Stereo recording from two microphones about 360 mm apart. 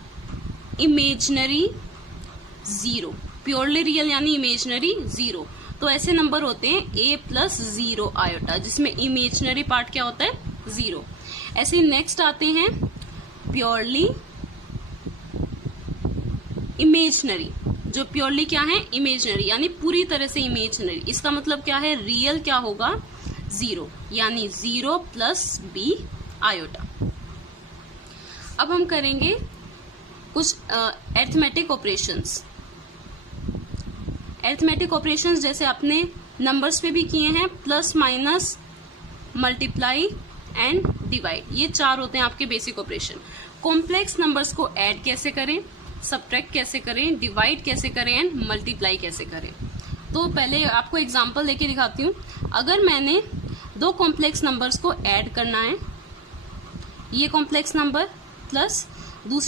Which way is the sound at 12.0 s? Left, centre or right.
Centre.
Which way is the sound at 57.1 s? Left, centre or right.
Centre.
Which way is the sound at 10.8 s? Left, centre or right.
Centre.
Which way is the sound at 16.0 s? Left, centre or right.
Right.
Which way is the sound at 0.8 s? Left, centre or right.
Centre.